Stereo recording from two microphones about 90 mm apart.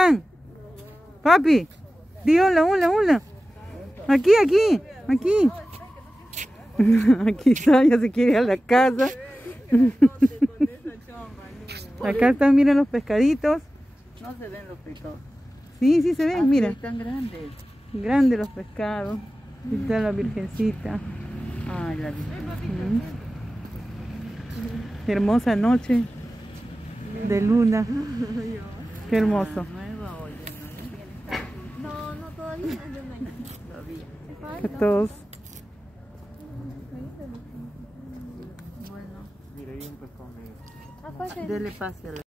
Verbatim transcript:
Papi, di hola, hola, hola. Aquí, aquí, aquí. Aquí está, ya se quiere ir a la casa. Acá están, miren los pescaditos. No se ven los pescados. Sí, sí se ven, ah, mira. Sí, están grandes. Grandes los pescados. Aquí está la virgencita. Ay, la virgencita. Mm. Hermosa noche de luna. Qué hermoso. No, no, todavía. A todos. Bueno. Mira, hay un pescado negro. Dele pase a la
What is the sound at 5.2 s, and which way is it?
Speech, 10° right (ahead or behind).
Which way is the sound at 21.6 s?
10° left (ahead or behind).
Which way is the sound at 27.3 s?
30° right (ahead or behind).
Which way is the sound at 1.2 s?
Centre (ahead or behind).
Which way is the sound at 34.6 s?
15° left (ahead or behind).